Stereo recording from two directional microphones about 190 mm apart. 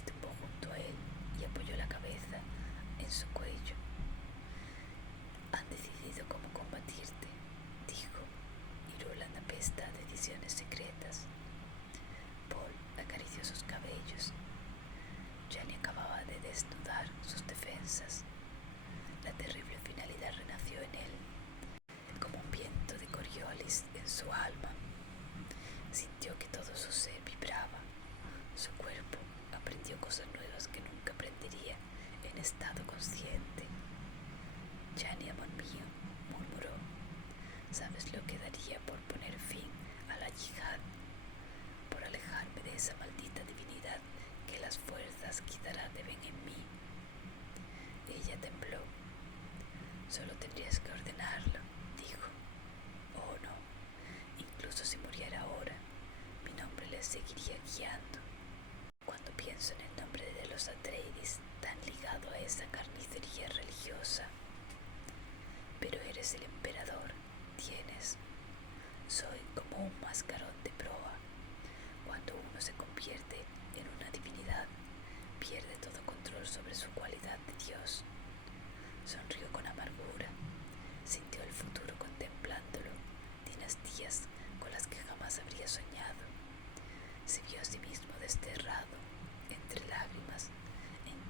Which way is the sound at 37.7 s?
65° left (ahead or behind).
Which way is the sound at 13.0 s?
65° left (ahead or behind).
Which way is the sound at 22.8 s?
70° left (ahead or behind).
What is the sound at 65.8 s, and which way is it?
Whispering, 65° left (ahead or behind).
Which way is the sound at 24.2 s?
70° left (ahead or behind).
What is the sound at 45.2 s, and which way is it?
Speech, 65° left (ahead or behind).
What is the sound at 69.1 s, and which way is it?
Whispering, 65° left (ahead or behind).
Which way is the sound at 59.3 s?
65° left (ahead or behind).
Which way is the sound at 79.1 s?
65° left (ahead or behind).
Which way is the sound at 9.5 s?
65° left (ahead or behind).